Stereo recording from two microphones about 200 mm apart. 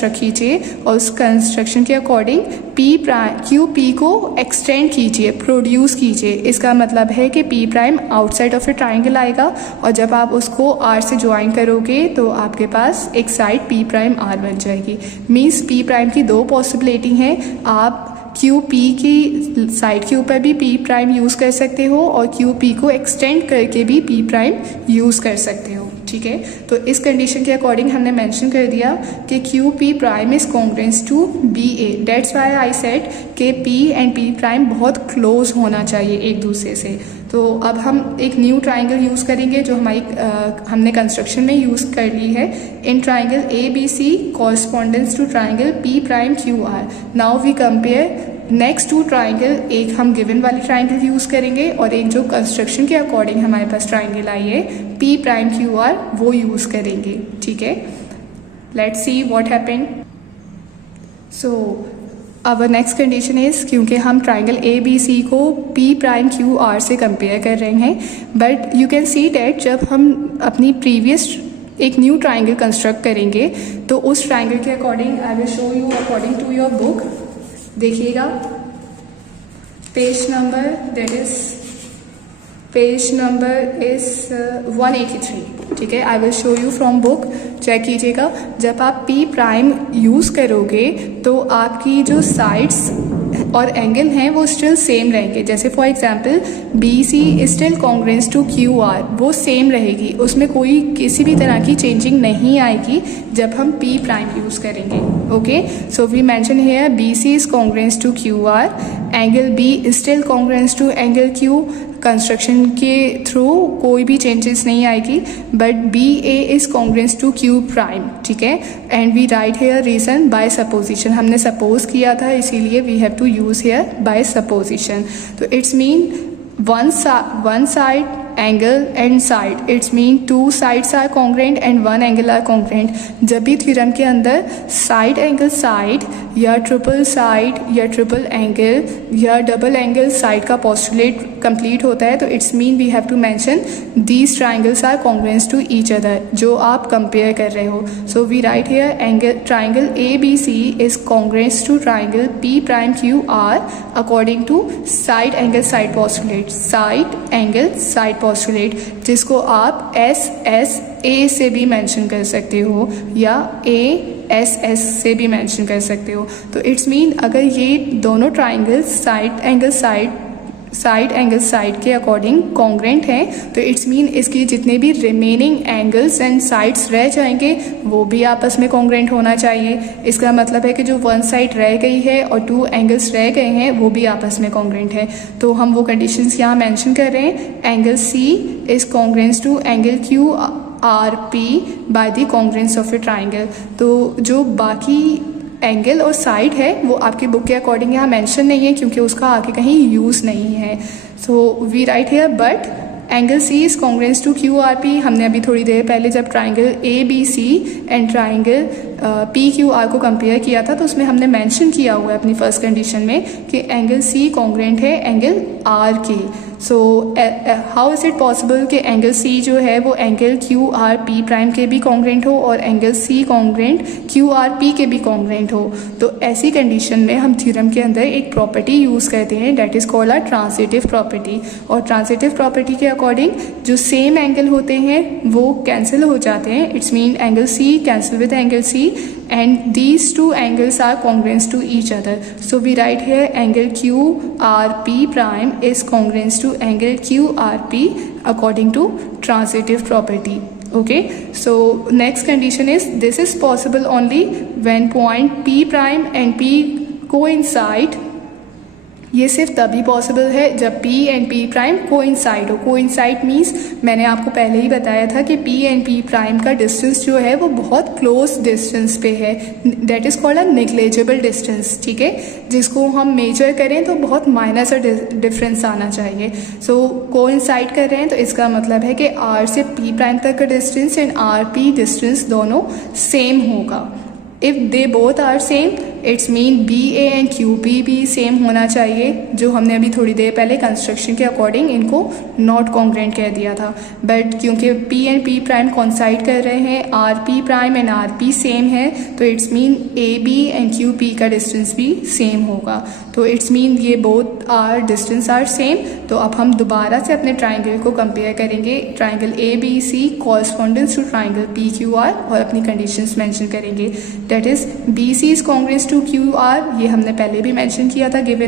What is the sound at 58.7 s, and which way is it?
A woman's voice, 55° right (ahead or behind).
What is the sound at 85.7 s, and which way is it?
A woman's voice, 55° right (ahead or behind).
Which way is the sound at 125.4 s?
55° right (ahead or behind).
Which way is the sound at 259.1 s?
55° right (ahead or behind).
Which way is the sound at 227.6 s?
55° right (ahead or behind).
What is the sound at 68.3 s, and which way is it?
A woman's voice, 55° right (ahead or behind).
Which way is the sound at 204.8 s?
55° right (ahead or behind).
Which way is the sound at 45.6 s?
60° right (ahead or behind).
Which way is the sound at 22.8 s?
60° right (ahead or behind).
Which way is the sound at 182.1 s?
55° right (ahead or behind).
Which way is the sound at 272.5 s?
55° right (ahead or behind).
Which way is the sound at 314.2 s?
55° right (ahead or behind).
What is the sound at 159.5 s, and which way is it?
A woman's voice, 55° right (ahead or behind).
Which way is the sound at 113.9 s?
55° right (ahead or behind).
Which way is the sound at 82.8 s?
60° right (ahead or behind).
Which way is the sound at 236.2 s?
55° right (ahead or behind).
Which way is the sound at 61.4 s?
50° right (ahead or behind).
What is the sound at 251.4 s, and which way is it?
A woman's voice, 55° right (ahead or behind).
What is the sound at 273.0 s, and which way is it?
A woman's voice, 55° right (ahead or behind).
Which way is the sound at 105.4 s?
55° right (ahead or behind).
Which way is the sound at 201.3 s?
40° right (ahead or behind).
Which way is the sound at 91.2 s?
55° right (ahead or behind).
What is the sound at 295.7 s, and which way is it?
A woman's voice, 55° right (ahead or behind).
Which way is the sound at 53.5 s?
55° right (ahead or behind).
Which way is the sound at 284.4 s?
55° right (ahead or behind).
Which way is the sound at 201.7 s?
55° right (ahead or behind).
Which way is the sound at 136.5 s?
55° right (ahead or behind).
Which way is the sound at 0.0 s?
60° right (ahead or behind).